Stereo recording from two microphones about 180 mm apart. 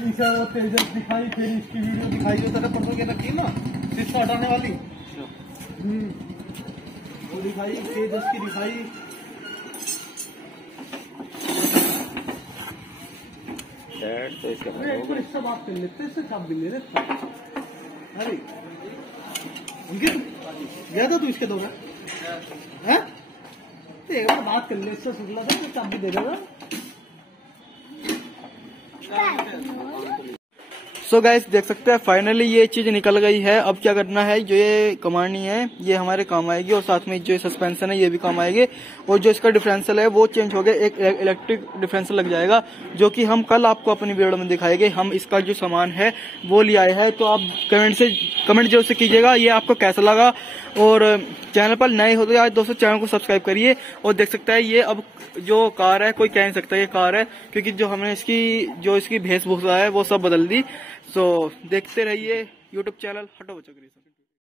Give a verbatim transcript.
तेजस दिखाई, फिर इसकी वीडियो दिखाई जो तेरे परसों के रखी ना सिर्फ हटाने वाली वो दिखाई, तेजस की दिखाई। तो इससे बात कर लेते, इससे छाप भी ले रहे। अरे गया था तू इसके दो में है, एक बार बात कर ले, इससे शुक्ला था तो छाप भी दे देगा। सो so गाइस देख सकते हैं फाइनली ये चीज निकल गई है। अब क्या करना है, जो ये कमानी है ये हमारे काम आएगी और साथ में जो सस्पेंशन है ये भी काम आएगी और जो इसका डिफरेंशियल है वो चेंज हो गया, एक इलेक्ट्रिक डिफरेंशियल लग जाएगा जो कि हम कल आपको अपनी वीडियो में दिखाएंगे। हम इसका जो सामान है वो ले आए हैं, तो आप कमेंट से कमेंट जरूर से कीजिएगा ये आपको कैसा लगा। और चैनल पर नए हो तो यार दोस्तों चैनल को सब्सक्राइब करिए। और देख सकता है ये अब जो कार है कोई कह नहीं सकता ये कार है, क्योंकि जो हमने इसकी जो इसकी वेशभूषा है वो सब बदल दी। सो देखते रहिए यूट्यूब चैनल हटो बच्चों।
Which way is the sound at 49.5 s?
5° right (ahead or behind).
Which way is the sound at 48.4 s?
Centre (ahead or behind).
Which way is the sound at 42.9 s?
15° left (ahead or behind).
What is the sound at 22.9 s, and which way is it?
Speech, 50° left (ahead or behind).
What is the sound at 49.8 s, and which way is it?
A man's voice, 10° left (ahead or behind).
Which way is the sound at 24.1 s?
50° left (ahead or behind).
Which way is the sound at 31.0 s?
10° left (ahead or behind).